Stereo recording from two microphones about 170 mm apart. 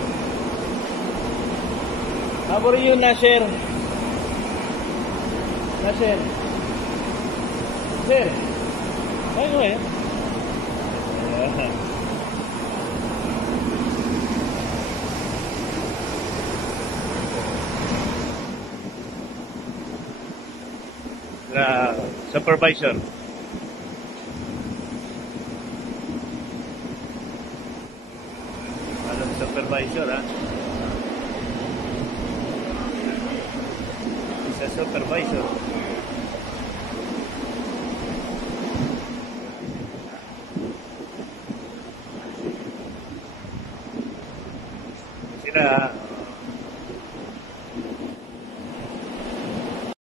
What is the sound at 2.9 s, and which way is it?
A man's voice, 40° left (ahead or behind).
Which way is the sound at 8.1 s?
35° left (ahead or behind).